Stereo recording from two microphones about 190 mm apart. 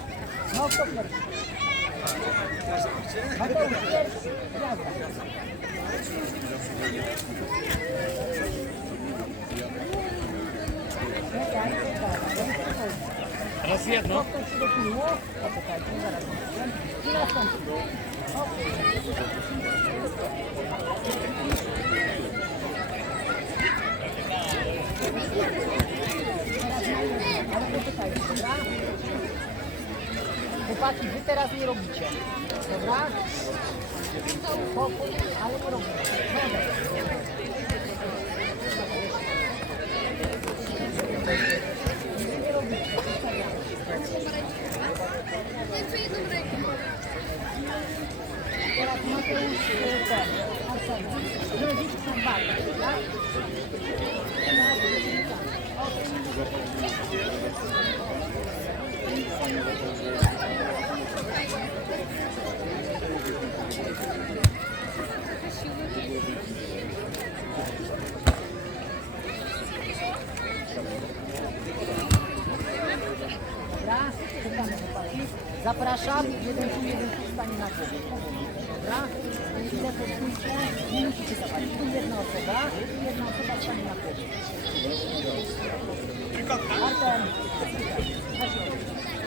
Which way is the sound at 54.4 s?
30° right (ahead or behind).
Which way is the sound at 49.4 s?
40° right (ahead or behind).